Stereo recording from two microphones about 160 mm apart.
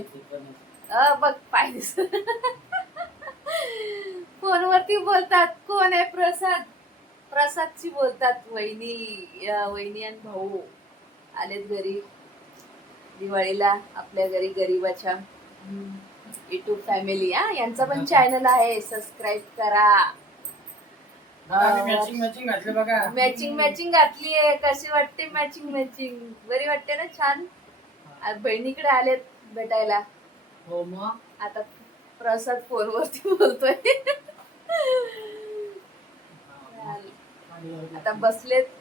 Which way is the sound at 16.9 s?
15° right (ahead or behind).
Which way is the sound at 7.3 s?
15° right (ahead or behind).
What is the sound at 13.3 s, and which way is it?
A woman's voice, 20° right (ahead or behind).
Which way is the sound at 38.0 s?
20° right (ahead or behind).